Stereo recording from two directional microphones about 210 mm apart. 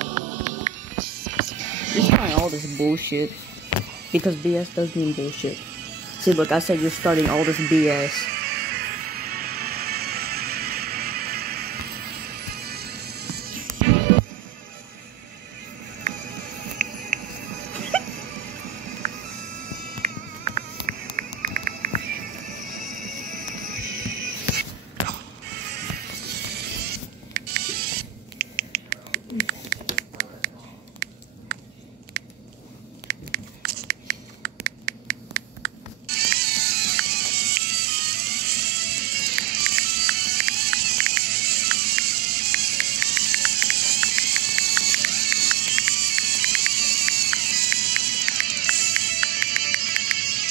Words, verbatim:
It's probably all this bullshit. Because B S does mean bullshit. See, look, I said you're starting all this B S.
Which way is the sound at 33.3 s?
50° right (ahead or behind).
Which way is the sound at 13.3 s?
45° right (ahead or behind).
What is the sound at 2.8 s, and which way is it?
Speech, 45° right (ahead or behind).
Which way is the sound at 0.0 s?
35° right (ahead or behind).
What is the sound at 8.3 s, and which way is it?
Music, 50° right (ahead or behind).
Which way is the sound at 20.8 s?
45° right (ahead or behind).